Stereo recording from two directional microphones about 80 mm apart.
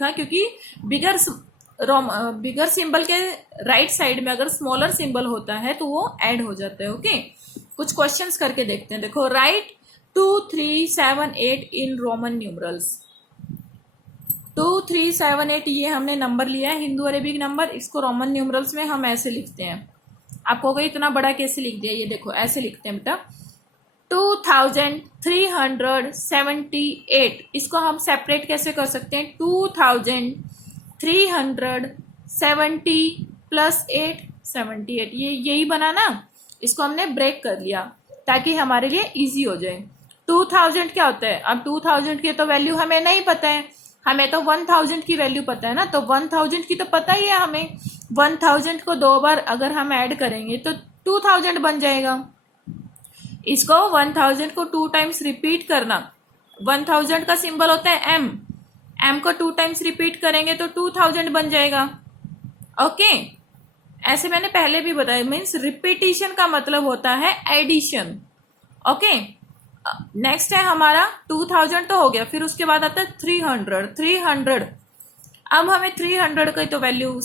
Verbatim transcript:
था, क्योंकि बिगर रोम बिगर सिंबल के राइट साइड में अगर स्मॉलर सिंबल होता है तो वो ऐड हो जाता है। ओके, कुछ क्वेश्चंस करके देखते हैं। देखो, right to three seven eight in Roman numerals. To three seven eight ये हमने नंबर लिया है, हिंदू अरेबिक नंबर, इसको रोमन न्यूमरल्स में हम ऐसे लिखते हैं। आपको कोई इतना बड़ा कैसे लिख दिया, ये देखो ऐसे लिखते हैं बेटा, two thousand three hundred seventy eight. इसको हम सेपरेट कैसे कर सकते हैं, two thousand three hundred seventy plus eight, seventy eight, ये यही बना ना। इसको हमने ब्रेक कर लिया ताकि हमारे लिए इजी हो जाए। टू थाउजेंड क्या होता है, अब टू थाउजेंड की तो वैल्यू हमें नहीं पता है, हमें तो वन थाउजेंड की वैल्यू पता है ना, तो वन थाउजेंड की तो पता ही है हमें। वन थाउजेंड को दो बार अगर हम ऐड करेंगे तो टू थाउजेंड बन जाएगा। इसको वन थाउजेंड को टू टाइम्स रिपीट करना, वन थाउजेंड का सिंबल होता है एम, एम को टू टाइम्स रिपीट करेंगे तो टू थाउजेंड बन जाएगा। ओके, ऐसे मैंने पहले भी बताया, मीन्स रिपीटिशन का मतलब होता है एडिशन। ओके, नेक्स्ट है हमारा टू थाउजेंड तो हो गया, फिर उसके बाद आता है थ्री हंड्रेड। थ्री हंड्रेड, अब हमें थ्री हंड्रेड की तो वैल्यू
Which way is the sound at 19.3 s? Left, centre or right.
Right.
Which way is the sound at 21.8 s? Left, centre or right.
Right.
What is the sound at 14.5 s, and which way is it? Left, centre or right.
A woman's voice, right.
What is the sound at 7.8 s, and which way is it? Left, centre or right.
A woman's voice, right.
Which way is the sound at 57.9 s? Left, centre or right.
Right.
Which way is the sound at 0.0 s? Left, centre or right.
Right.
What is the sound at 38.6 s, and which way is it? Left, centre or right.
A woman's voice, right.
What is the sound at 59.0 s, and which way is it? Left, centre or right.
A woman's voice, right.